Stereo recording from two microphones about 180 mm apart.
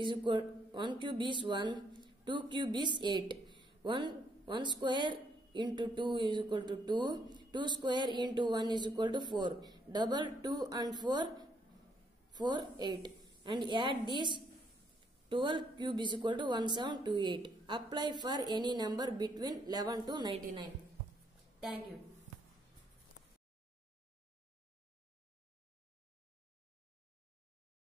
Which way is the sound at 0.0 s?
25° right (ahead or behind).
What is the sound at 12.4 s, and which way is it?
A woman's voice, 25° right (ahead or behind).